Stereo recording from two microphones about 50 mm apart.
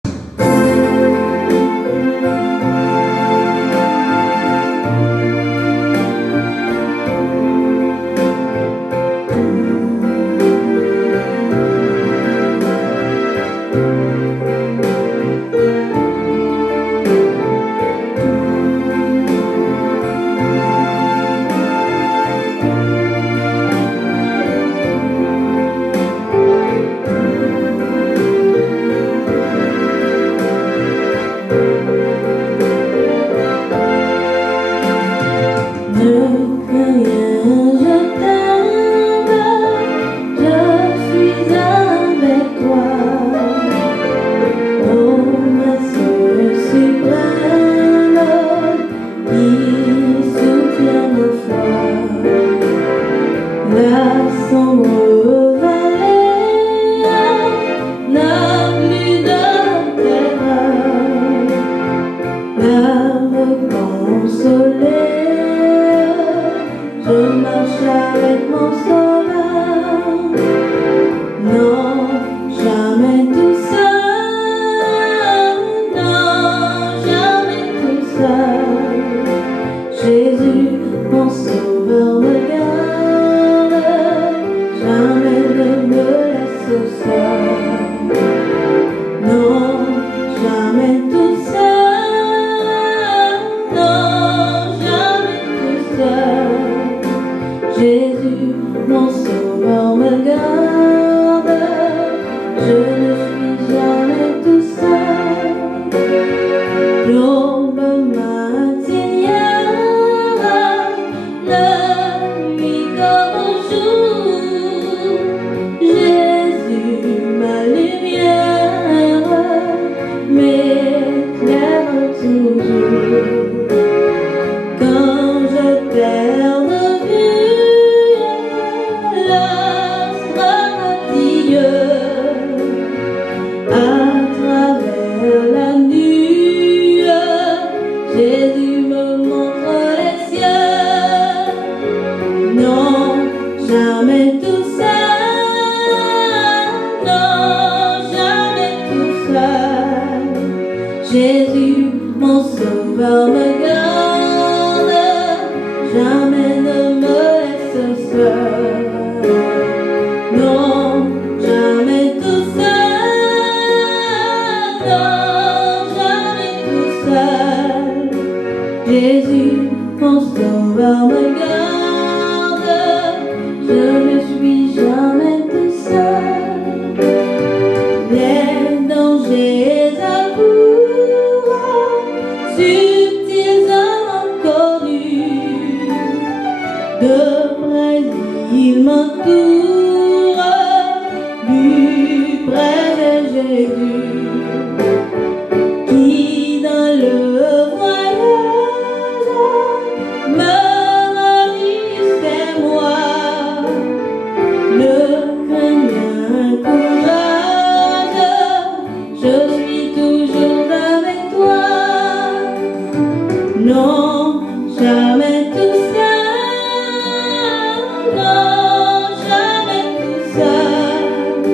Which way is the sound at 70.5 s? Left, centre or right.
Left.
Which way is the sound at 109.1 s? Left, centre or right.
Left.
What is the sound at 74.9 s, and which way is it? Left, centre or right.
Music, left.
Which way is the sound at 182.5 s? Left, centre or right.
Left.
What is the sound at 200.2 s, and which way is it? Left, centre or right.
Music, left.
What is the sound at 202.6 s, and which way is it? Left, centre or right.
Music, left.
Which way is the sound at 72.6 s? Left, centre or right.
Centre.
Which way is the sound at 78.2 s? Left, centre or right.
Centre.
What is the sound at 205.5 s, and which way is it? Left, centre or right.
Music, centre.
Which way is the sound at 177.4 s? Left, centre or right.
Left.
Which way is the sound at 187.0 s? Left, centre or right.
Centre.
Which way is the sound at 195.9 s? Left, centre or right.
Centre.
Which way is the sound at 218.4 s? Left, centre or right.
Left.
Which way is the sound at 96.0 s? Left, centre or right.
Centre.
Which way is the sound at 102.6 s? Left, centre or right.
Left.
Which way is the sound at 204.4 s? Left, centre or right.
Left.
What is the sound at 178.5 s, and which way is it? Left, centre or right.
A capella, left.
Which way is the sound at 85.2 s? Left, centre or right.
Left.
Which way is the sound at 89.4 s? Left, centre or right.
Left.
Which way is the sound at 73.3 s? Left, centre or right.
Left.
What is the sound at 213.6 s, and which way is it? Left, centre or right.
Music, centre.